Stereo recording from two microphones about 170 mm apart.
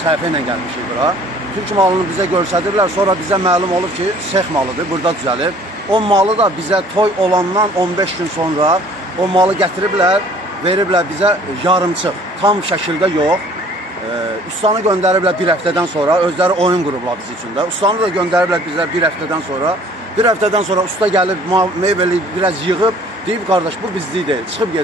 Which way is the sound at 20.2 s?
35° right (ahead or behind).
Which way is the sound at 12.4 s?
30° right (ahead or behind).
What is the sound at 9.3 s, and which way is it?
Speech, 30° right (ahead or behind).